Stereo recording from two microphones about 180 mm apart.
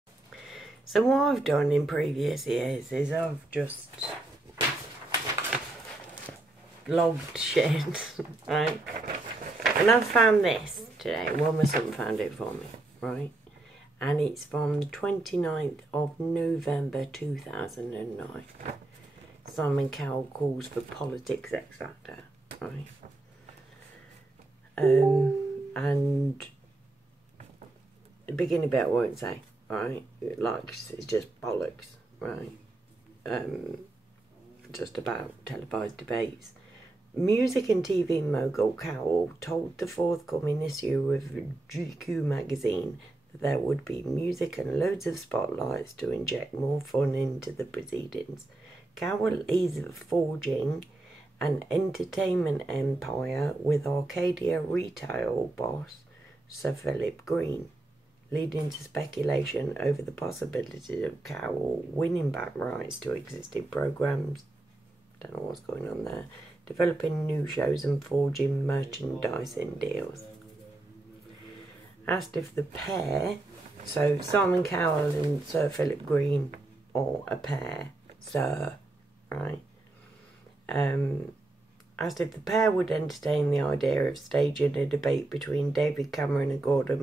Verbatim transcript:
So what I've done in previous years is I've just logged shit, right? And I've found this today. Well, my son found it for me, right? And it's from the twenty-ninth of November two thousand nine. Simon Cowell Calls for Politics X Factor, right? Um, and the beginning bit I won't say, right? Like, it's just bollocks, right? Um, just about televised debates. Music and T V mogul Cowell told the forthcoming issue of G Q magazine that there would be music and loads of spotlights to inject more fun into the proceedings. Cowell is forging an entertainment empire with Arcadia retail boss Sir Philip Green, leading to speculation over the possibility of Cowell winning back rights to existing programmes. Don't know what's going on there. Developing new shows and forging merchandising deals. Asked if the pair, so Simon Cowell and Sir Philip Green are a pair, Sir, right? Um, asked if the pair would entertain the idea of staging a debate between David Cameron and Gordon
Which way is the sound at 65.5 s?
5° left (ahead or behind).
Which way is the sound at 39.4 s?
15° left (ahead or behind).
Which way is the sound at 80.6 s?
5° left (ahead or behind).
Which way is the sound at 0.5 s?
Centre (ahead or behind).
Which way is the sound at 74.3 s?
10° left (ahead or behind).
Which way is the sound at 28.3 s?
5° left (ahead or behind).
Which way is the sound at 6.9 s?
5° right (ahead or behind).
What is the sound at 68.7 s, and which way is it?
Speech, 15° left (ahead or behind).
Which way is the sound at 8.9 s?
50° right (ahead or behind).